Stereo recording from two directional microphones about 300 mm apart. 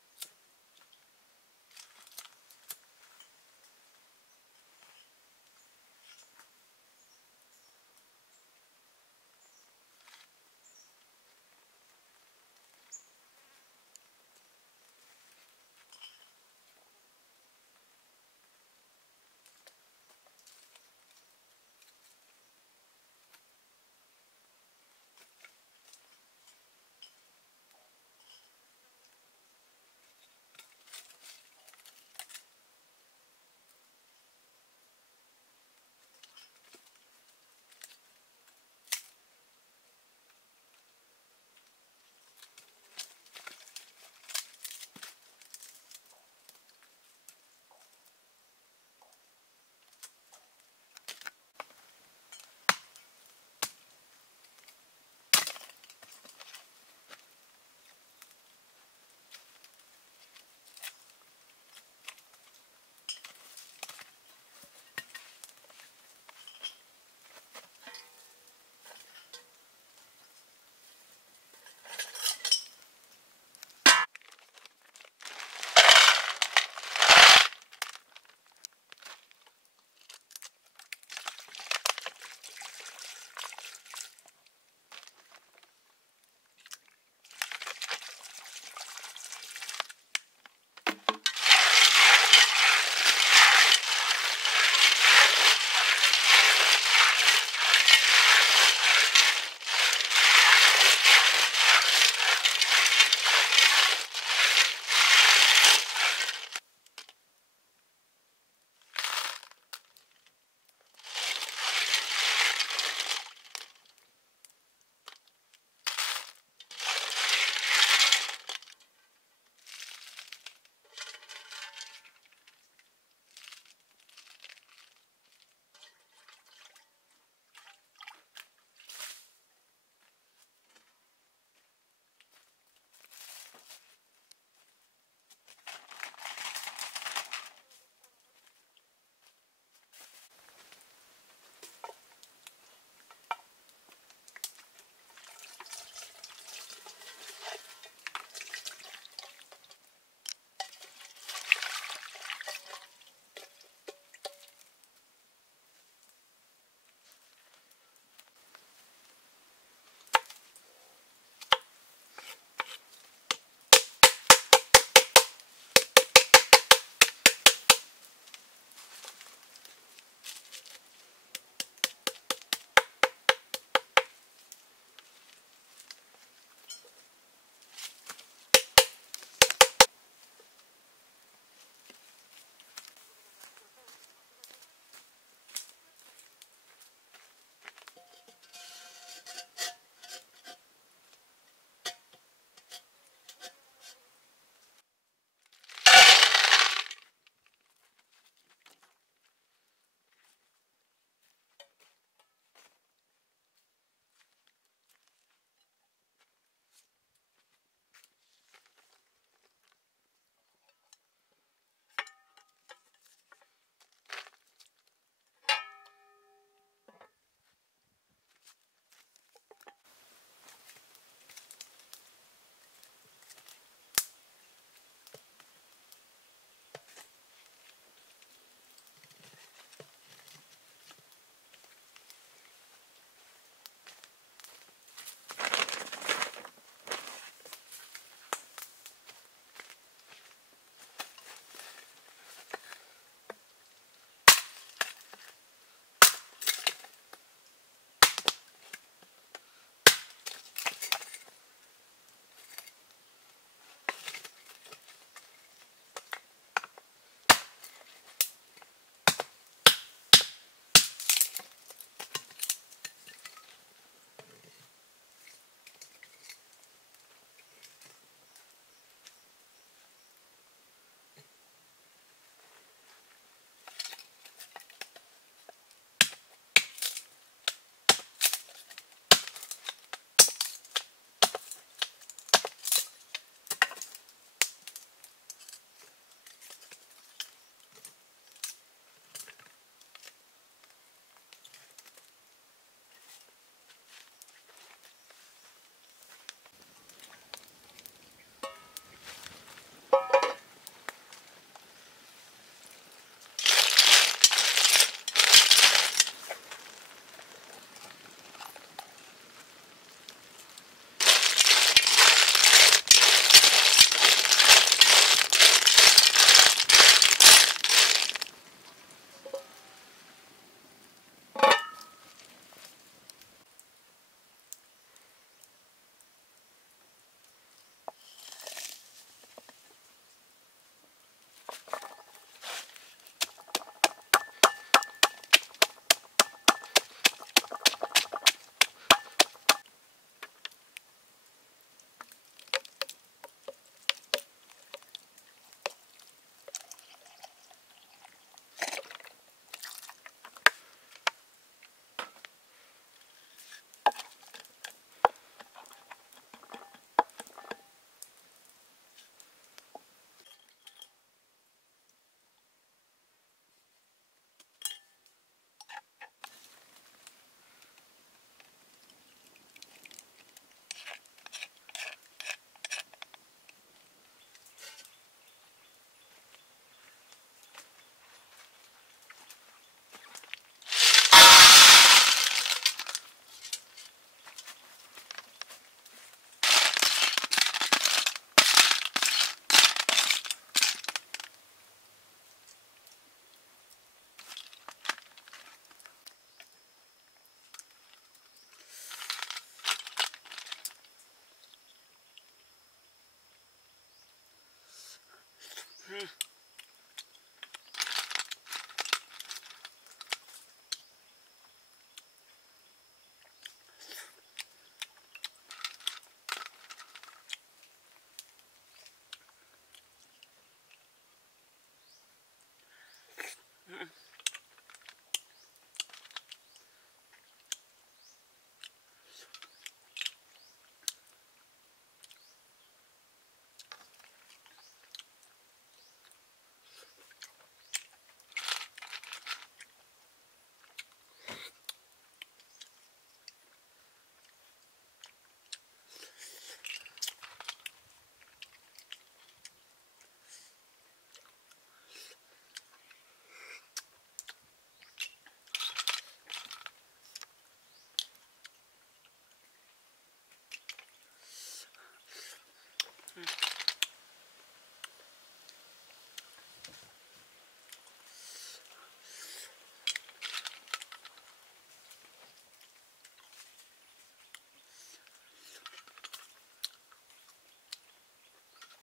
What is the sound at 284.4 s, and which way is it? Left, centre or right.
Cap gun, centre.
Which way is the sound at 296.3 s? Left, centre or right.
Centre.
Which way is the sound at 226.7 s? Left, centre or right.
Centre.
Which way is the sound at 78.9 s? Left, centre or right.
Centre.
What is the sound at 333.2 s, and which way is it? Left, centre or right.
Chop, centre.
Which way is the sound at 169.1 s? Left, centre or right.
Centre.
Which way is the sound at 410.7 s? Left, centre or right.
Centre.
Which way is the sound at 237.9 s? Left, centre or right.
Centre.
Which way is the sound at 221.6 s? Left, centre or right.
Centre.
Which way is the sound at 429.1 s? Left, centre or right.
Centre.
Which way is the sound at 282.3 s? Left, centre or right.
Centre.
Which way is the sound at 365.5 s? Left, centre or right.
Centre.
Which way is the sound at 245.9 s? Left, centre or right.
Centre.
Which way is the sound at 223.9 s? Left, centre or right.
Centre.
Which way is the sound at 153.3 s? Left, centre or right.
Centre.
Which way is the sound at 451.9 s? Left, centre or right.
Centre.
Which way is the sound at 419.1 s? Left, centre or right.
Centre.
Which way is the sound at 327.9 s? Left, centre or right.
Centre.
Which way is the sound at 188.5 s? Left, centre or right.
Centre.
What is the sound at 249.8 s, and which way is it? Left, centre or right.
Chop, centre.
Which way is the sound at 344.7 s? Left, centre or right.
Centre.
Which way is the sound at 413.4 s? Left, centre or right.
Centre.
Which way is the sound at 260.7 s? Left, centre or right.
Centre.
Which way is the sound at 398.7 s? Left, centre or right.
Centre.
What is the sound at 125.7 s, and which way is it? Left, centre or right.
Water, centre.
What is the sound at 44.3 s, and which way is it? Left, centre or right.
Scissors, centre.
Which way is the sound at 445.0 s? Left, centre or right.
Centre.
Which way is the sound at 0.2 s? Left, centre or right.
Centre.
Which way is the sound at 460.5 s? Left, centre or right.
Centre.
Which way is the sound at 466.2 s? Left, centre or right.
Centre.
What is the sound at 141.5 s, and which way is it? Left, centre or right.
Patter, centre.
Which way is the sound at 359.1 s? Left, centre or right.
Centre.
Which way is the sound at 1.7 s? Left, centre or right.
Centre.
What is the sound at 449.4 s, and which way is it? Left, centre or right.
Tick-tock, centre.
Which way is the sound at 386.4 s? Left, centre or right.
Centre.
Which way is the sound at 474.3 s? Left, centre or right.
Centre.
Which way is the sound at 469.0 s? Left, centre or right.
Centre.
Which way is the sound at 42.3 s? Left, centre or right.
Centre.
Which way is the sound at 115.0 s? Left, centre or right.
Centre.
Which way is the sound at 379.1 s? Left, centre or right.
Centre.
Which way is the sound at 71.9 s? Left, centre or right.
Centre.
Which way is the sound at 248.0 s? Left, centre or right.
Centre.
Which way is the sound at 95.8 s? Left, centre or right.
Centre.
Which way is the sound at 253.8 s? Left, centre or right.
Centre.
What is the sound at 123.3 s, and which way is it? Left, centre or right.
Crumpling, centre.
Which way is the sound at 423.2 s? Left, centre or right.
Centre.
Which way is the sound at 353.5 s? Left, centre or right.
Centre.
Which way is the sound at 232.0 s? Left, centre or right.
Centre.